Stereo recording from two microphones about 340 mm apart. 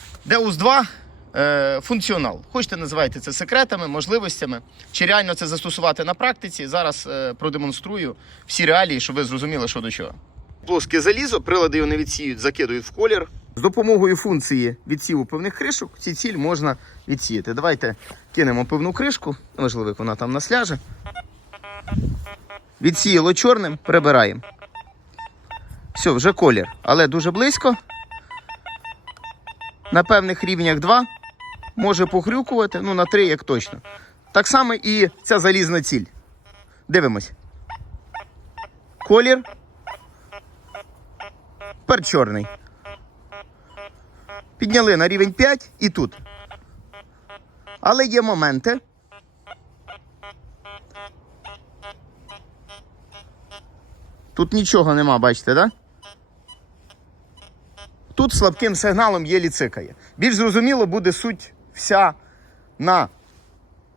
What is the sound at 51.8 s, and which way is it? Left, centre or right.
Vehicle, centre.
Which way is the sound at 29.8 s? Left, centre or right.
Centre.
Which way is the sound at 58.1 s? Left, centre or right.
Centre.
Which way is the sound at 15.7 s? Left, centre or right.
Left.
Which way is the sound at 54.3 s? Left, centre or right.
Centre.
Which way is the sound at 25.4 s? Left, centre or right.
Centre.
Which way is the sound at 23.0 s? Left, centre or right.
Centre.